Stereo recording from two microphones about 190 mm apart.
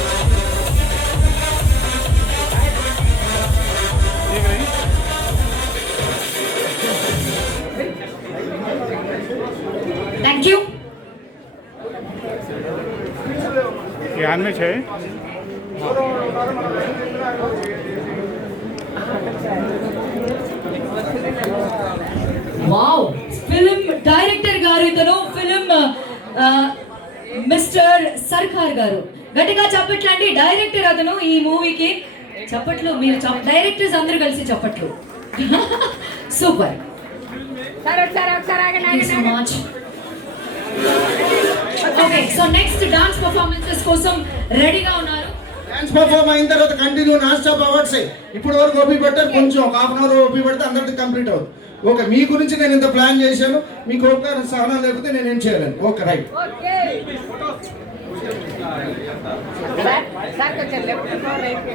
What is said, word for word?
thank you ध्यान में छे वाओ फिल्म डायरेक्टर गारू इतनो फिल्म मिस्टर सरकार गारू గట్టిగా చప్పట్లండి డైరెక్టర్ అతను ఈ మూవీకి చప్పట్లు మీరు డైరెక్టర్స్ అందరూ కలిసి చప్పట్లు సూపర్ సరే సరే సరే ఆగండి so much okay so next dance performances కోసం రెడీగా ఉన్నారు డాన్స్ పర్ఫార్మ్ అయిన తర్వాత కంటిన్యూ నాన్ స్టాప్ అవర్స్ ఇప్పుడు వరకు ఓపి పెట్టారు కొంచెం ఒక హాఫ్ అన్ అవర్ ఓపి పెడితే అందరిది కంప్లీట్ అవుతుంది ఓకే మీ గురించి నేను ఇంత ప్లాన్ చేశాను మీకు ఒక సహనం లేకపోతే నేను ఏం చేయాలని okay right okay sir sir కొంచెం లెఫ్ట్ రైట్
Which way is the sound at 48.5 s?
60° left (ahead or behind).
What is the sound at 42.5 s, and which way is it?
A man's voice, 60° left (ahead or behind).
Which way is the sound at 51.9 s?
60° left (ahead or behind).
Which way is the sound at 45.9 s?
65° left (ahead or behind).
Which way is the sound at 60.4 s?
20° right (ahead or behind).